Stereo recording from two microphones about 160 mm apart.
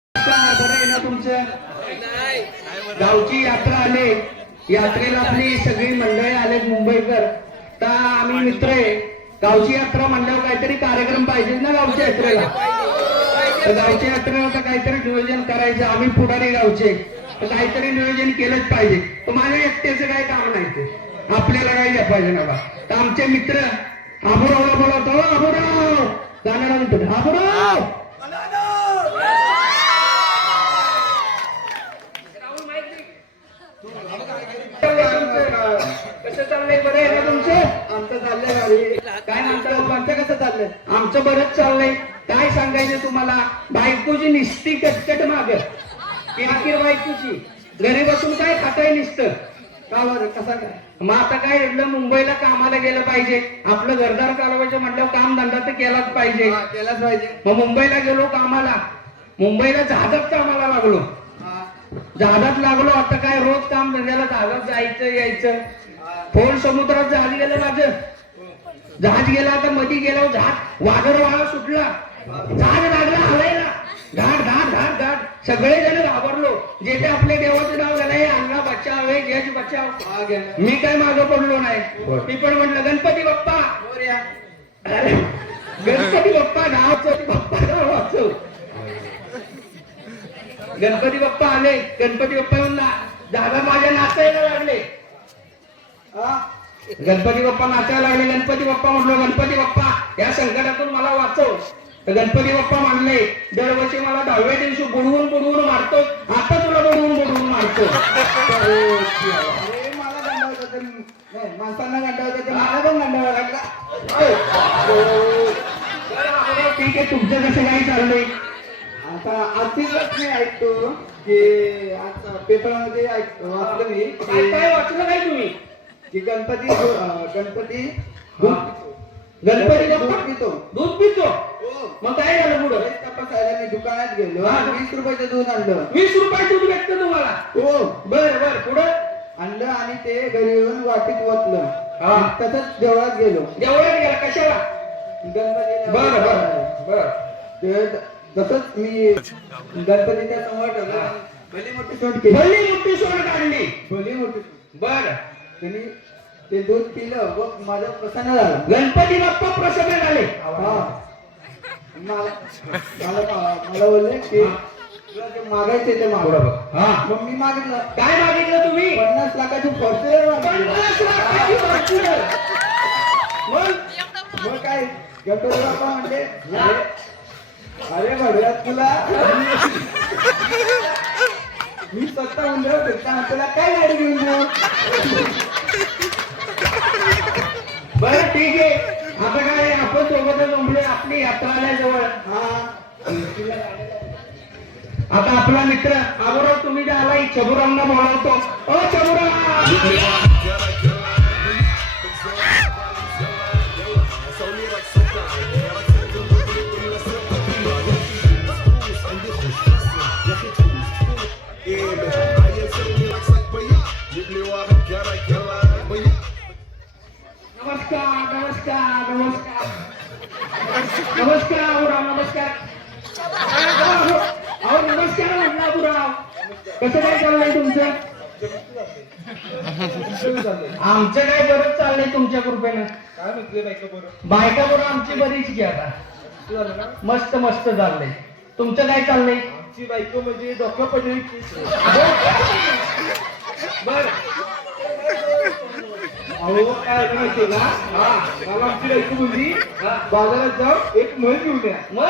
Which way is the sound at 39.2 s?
70° left (ahead or behind).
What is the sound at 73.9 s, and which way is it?
Chuckle, 75° left (ahead or behind).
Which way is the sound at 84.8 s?
70° left (ahead or behind).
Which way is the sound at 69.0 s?
70° left (ahead or behind).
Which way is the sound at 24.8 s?
70° left (ahead or behind).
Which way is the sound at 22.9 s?
75° left (ahead or behind).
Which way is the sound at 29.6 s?
20° left (ahead or behind).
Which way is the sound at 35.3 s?
70° left (ahead or behind).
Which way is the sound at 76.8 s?
70° left (ahead or behind).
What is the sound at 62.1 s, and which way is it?
A man's voice, 75° left (ahead or behind).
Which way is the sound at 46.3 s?
75° left (ahead or behind).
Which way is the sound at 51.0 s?
75° left (ahead or behind).